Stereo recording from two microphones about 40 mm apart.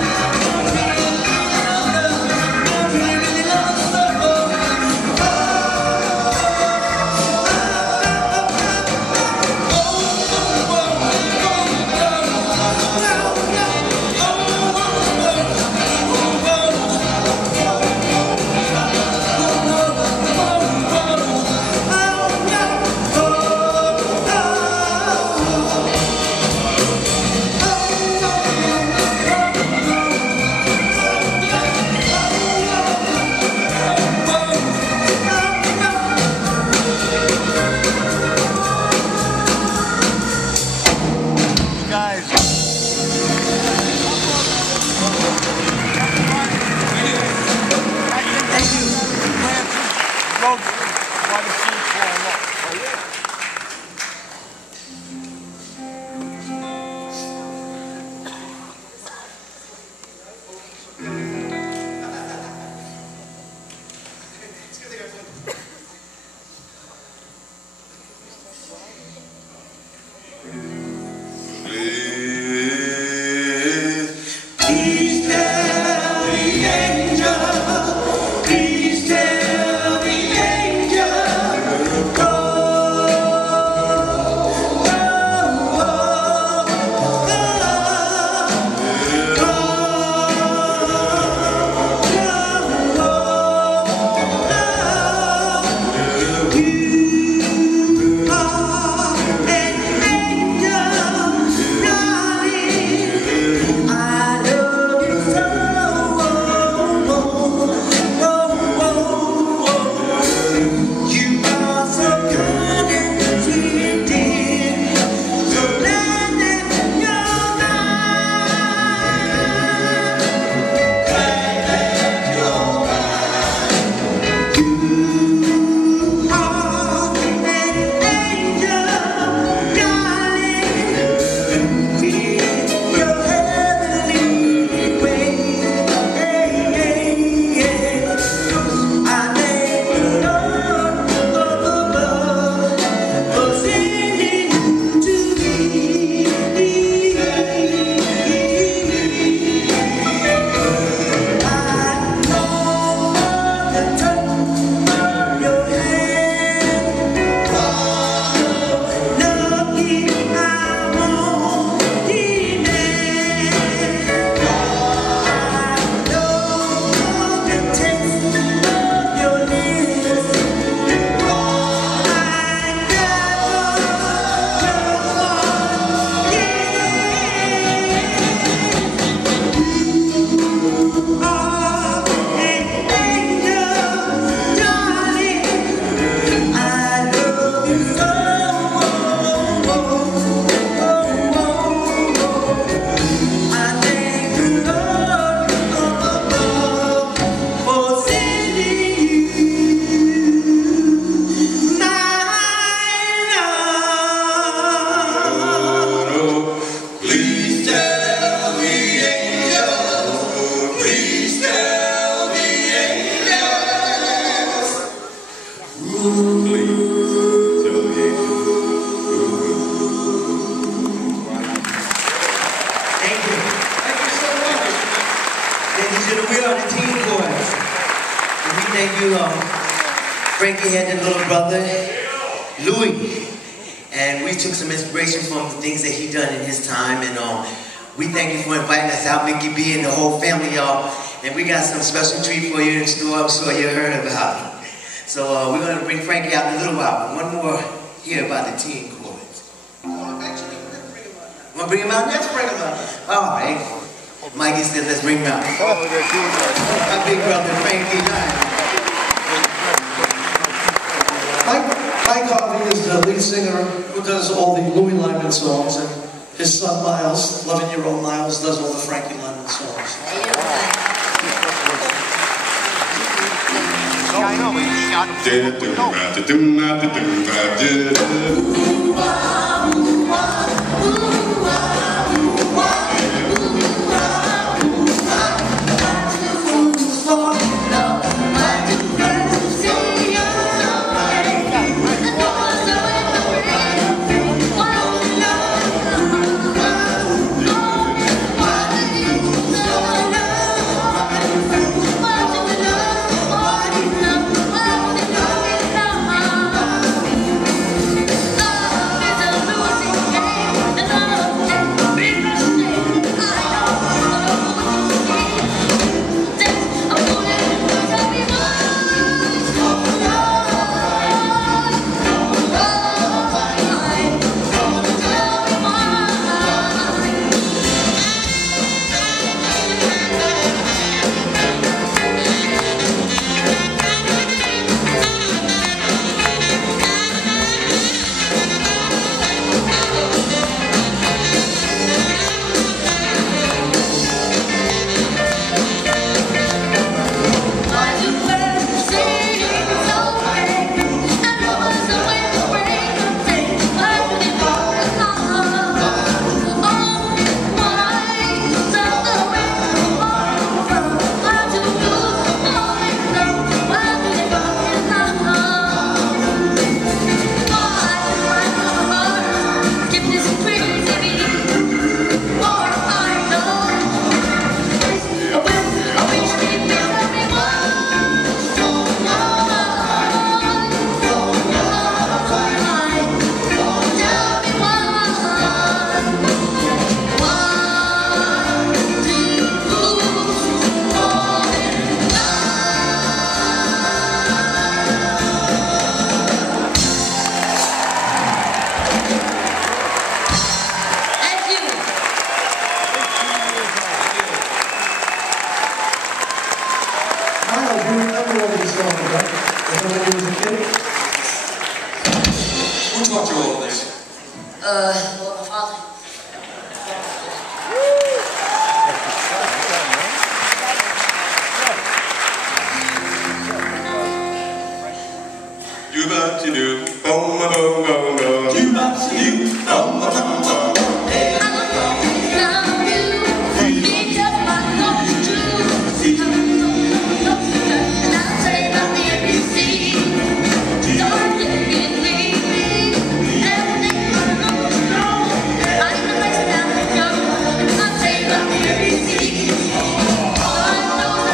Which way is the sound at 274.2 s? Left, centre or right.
Centre.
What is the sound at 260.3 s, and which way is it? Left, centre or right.
Applause, right.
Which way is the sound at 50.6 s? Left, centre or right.
Left.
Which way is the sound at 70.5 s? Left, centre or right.
Centre.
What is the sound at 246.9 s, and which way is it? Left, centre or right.
A man's voice, centre.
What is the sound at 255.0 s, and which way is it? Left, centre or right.
Speech, centre.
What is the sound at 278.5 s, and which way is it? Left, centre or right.
Speech, centre.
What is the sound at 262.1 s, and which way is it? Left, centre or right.
A man's voice, left.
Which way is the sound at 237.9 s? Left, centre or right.
Centre.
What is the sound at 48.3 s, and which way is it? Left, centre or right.
Music, centre.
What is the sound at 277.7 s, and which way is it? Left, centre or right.
Music, centre.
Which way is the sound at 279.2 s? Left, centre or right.
Centre.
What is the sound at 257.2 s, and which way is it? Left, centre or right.
A man's voice, centre.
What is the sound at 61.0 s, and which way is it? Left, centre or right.
Music, centre.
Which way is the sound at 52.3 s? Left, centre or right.
Centre.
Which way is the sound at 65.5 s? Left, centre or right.
Left.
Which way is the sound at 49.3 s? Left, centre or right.
Centre.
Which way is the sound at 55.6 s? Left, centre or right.
Centre.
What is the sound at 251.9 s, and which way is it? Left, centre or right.
A man's voice, centre.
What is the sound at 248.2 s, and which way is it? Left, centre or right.
A man's voice, centre.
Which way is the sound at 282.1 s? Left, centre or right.
Centre.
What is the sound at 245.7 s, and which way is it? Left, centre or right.
A man's voice, centre.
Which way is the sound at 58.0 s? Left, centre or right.
Centre.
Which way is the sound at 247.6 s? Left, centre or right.
Centre.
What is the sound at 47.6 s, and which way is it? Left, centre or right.
Vehicle, centre.